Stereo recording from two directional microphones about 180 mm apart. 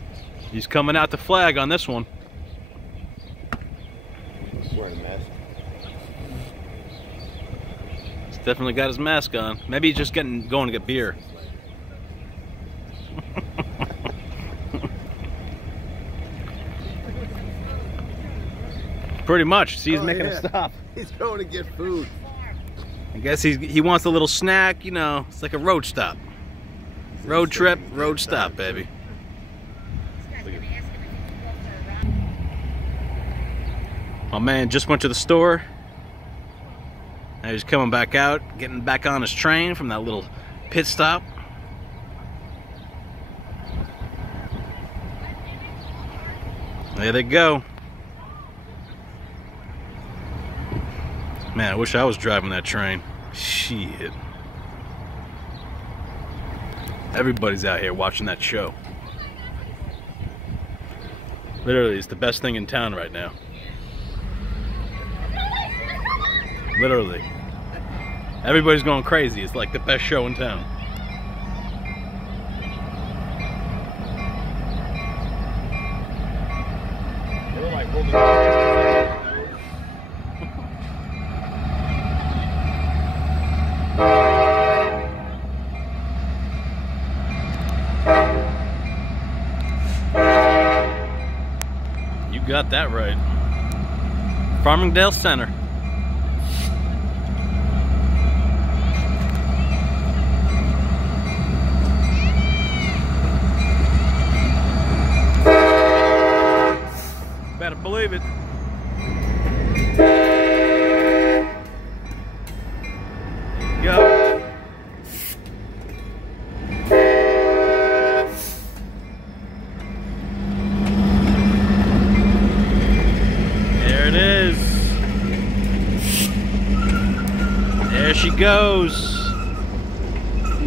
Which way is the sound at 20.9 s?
20° right (ahead or behind).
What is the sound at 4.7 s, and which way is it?
Vehicle, 35° right (ahead or behind).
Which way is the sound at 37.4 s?
Centre (ahead or behind).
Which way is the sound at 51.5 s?
Centre (ahead or behind).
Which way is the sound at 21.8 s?
20° right (ahead or behind).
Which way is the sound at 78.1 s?
Centre (ahead or behind).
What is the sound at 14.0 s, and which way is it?
Boat, 10° left (ahead or behind).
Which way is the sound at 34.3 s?
Centre (ahead or behind).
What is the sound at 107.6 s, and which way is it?
Speech, 5° left (ahead or behind).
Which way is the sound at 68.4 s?
5° left (ahead or behind).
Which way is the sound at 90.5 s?
5° right (ahead or behind).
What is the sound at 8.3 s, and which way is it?
Speech, 5° left (ahead or behind).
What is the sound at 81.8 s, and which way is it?
Train, centre (ahead or behind).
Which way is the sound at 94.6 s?
10° left (ahead or behind).